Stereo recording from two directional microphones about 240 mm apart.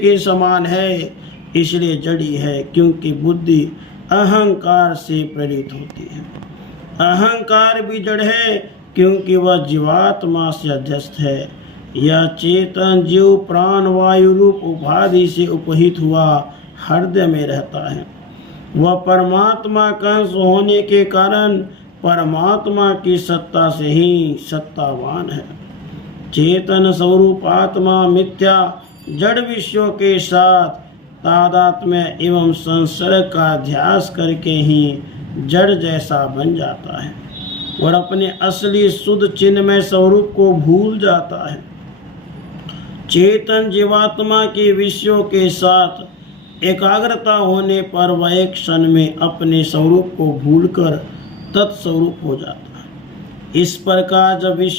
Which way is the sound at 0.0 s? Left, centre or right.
Left.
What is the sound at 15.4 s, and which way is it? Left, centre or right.
Speech, left.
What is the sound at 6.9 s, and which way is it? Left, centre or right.
Speech, left.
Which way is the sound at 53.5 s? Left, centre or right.
Left.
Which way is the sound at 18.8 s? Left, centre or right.
Left.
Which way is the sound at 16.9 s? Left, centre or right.
Left.